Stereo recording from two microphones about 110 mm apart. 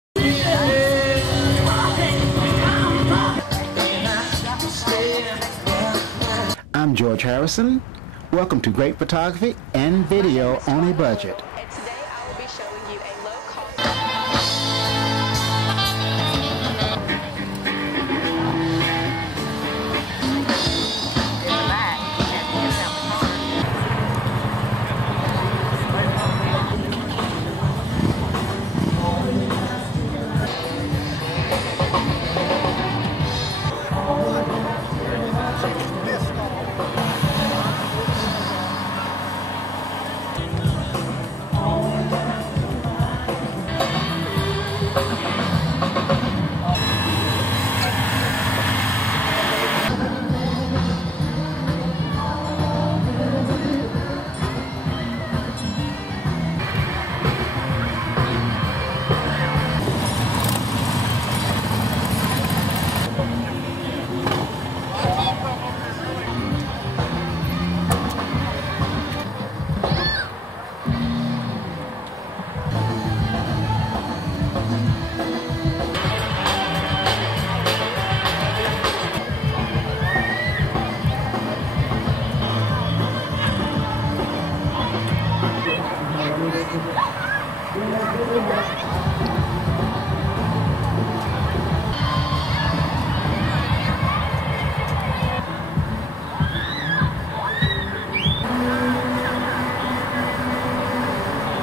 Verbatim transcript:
I'm George Harrison. Welcome to Great Photography and Video on a Budget. And today I will be showing you a low-cost...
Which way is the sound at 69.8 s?
30° right (ahead or behind).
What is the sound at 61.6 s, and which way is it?
Vehicle, centre (ahead or behind).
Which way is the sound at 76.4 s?
Centre (ahead or behind).